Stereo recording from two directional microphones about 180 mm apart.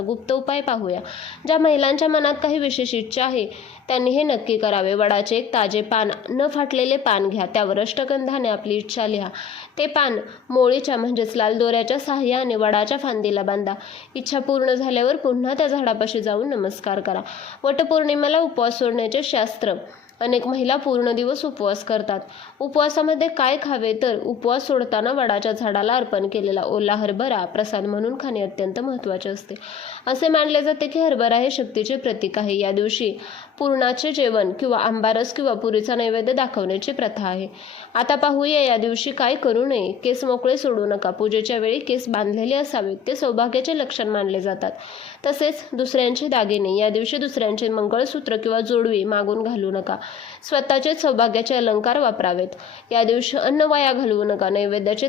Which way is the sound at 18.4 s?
35° left (ahead or behind).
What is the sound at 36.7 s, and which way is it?
A woman's voice, 30° left (ahead or behind).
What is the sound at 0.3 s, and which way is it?
A woman's voice, 35° left (ahead or behind).